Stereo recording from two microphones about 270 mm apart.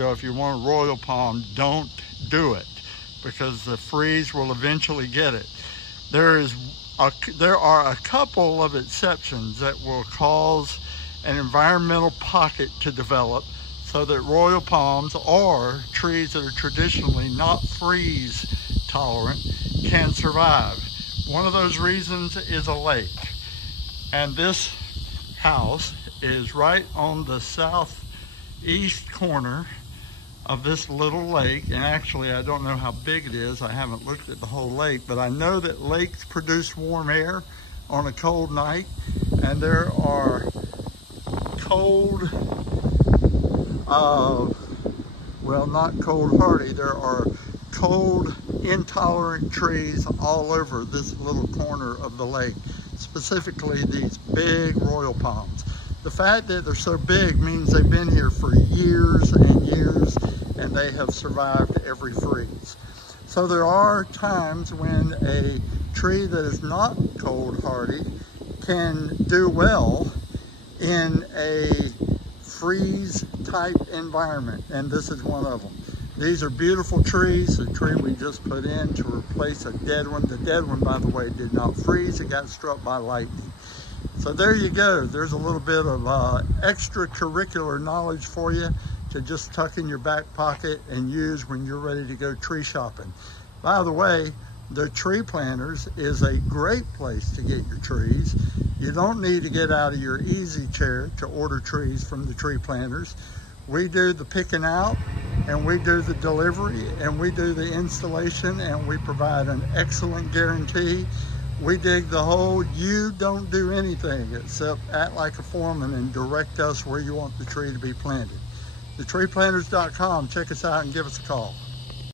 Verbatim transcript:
If you want royal palm, don't do it, because the freeze will eventually get it. There is a, there are a couple of exceptions that will cause an environmental pocket to develop so that royal palms, or trees that are traditionally not freeze tolerant, can survive. One of those reasons is a lake. And this house is right on the southeast corner of this little lake. And actually, I don't know how big it is. I haven't looked at the whole lake, but I know that lakes produce warm air on a cold night. And there are cold, uh, well, not cold hardy, there are cold intolerant trees all over this little corner of the lake, specifically these big royal palms. The fact that they're so big means they've been here for years and years, and they have survived every freeze. So there are times when a tree that is not cold hardy can do well in a freeze type environment, and this is one of them. These are beautiful trees. The tree we just put in to replace a dead one. The dead one, by the way, did not freeze. It got struck by lightning. So there you go. There's a little bit of uh, extracurricular knowledge for you to just tuck in your back pocket and use when you're ready to go tree shopping. By the way, the Tree Planters is a great place to get your trees. You don't need to get out of your easy chair to order trees from the Tree Planters. We do the picking out, and we do the delivery, and we do the installation, and we provide an excellent guarantee. We dig the hole. You don't do anything except act like a foreman and direct us where you want the tree to be planted. the tree planters dot com. Check us out and give us a call.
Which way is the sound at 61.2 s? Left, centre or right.
Centre.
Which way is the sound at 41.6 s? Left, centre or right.
Centre.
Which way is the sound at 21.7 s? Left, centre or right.
Centre.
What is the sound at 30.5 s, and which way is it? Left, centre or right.
Speech, centre.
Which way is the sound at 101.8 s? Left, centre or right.
Centre.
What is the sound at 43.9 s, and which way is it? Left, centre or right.
Speech, centre.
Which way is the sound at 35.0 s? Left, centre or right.
Centre.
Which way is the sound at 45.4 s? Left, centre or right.
Centre.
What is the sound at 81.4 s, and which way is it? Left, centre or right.
Speech, centre.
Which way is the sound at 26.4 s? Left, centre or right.
Centre.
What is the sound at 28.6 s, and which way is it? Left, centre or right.
Speech, centre.